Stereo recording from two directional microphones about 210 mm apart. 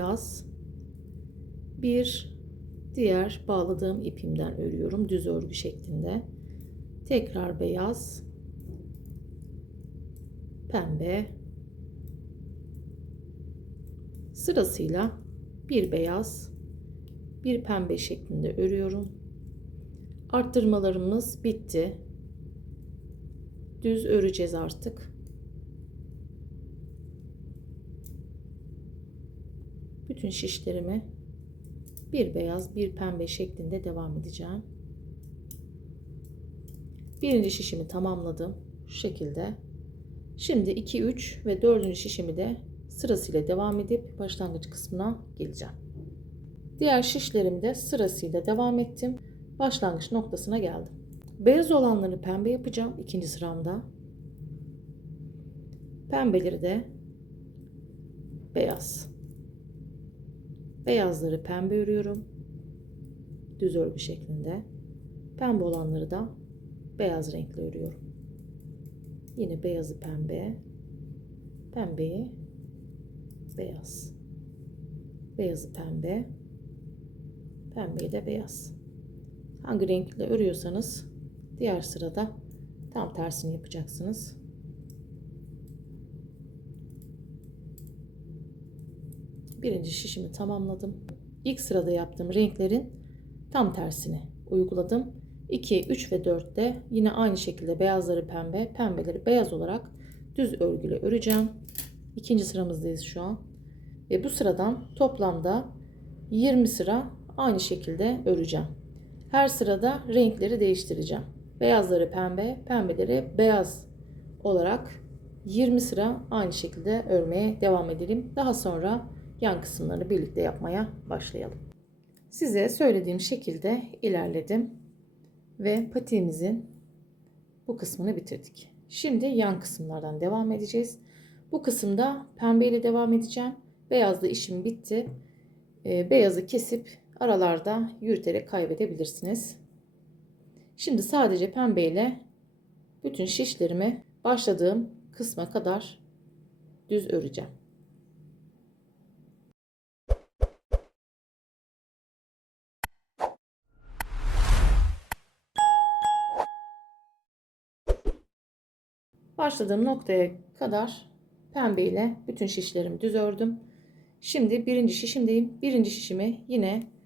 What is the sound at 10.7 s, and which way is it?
A woman's voice, 30° right (ahead or behind).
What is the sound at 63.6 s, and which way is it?
A woman's voice, 35° right (ahead or behind).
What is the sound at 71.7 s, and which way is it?
A woman's voice, 35° right (ahead or behind).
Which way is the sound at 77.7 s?
30° right (ahead or behind).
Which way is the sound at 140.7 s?
25° right (ahead or behind).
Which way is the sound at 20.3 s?
35° right (ahead or behind).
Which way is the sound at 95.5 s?
30° right (ahead or behind).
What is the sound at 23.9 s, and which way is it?
A woman's voice, 35° right (ahead or behind).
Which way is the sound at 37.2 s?
30° right (ahead or behind).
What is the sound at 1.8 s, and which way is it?
A woman's voice, 35° right (ahead or behind).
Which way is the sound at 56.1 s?
35° right (ahead or behind).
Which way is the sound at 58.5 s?
30° right (ahead or behind).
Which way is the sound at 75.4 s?
35° right (ahead or behind).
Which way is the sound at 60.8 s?
30° right (ahead or behind).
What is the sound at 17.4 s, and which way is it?
A woman's voice, 35° right (ahead or behind).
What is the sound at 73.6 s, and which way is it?
A woman's voice, 35° right (ahead or behind).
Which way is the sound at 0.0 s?
35° right (ahead or behind).